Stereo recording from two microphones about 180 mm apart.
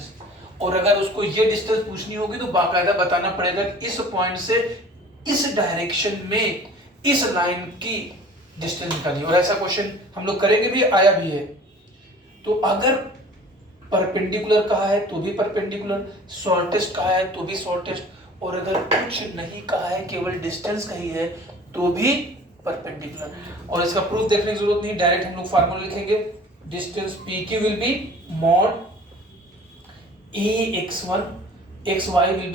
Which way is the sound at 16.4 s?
25° right (ahead or behind).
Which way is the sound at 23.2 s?
15° right (ahead or behind).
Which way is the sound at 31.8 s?
30° right (ahead or behind).